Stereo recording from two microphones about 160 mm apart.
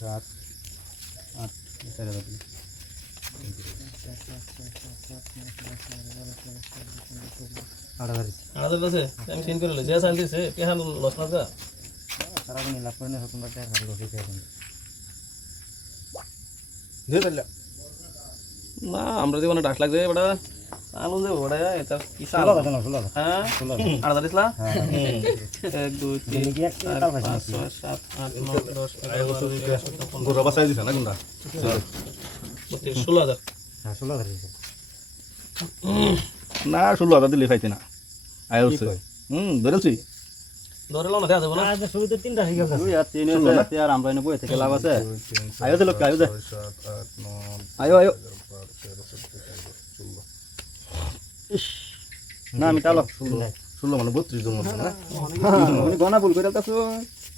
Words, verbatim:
सात आठ चार আলাদা আছে আমি সিন করে লইছি সাল দিছে পেহান লস না যা সারা কোন লাভ করে না হুকুম করতে হারি লসে এখন দে দলে না আমরা যে কোন ডাক লাগবে বড়া আলো দে বড়া এটা কি সাল লাগা না ফুলা হ্যাঁ ফুলা আলাদা দিছলা হ্যাঁ এক দুই তিন চার পাঁচ ছয় সাত আট নয় দশ এগারো গোরা বাসাই দিছ না কোনটা ষোলো হাজার হ্যাঁ ষোলো হাজার না ষোলো হাজার দিলে পাইতে না আয় হচ্ছে হুম ধরেছি ধরেলাম না দেওয়া যাবে না আজ শুরুতে তিনটা হয়ে গেছে দুই আর তিন আছে আর আমরা এনে বই থেকে লাভ আছে আয়ো দিল আয়ো দে সাত আট নয় আয়ো আয়ো না আমি তালো ষোলো ষোলো মানে বত্রিশ জন না মানে গনা ভুল করে তাছো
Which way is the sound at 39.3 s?
10° right (ahead or behind).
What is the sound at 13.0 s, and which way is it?
Speech, 5° right (ahead or behind).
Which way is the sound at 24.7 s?
40° left (ahead or behind).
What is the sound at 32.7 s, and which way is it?
Speech, 45° left (ahead or behind).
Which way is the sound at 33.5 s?
20° left (ahead or behind).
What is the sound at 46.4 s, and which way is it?
Cricket, 20° left (ahead or behind).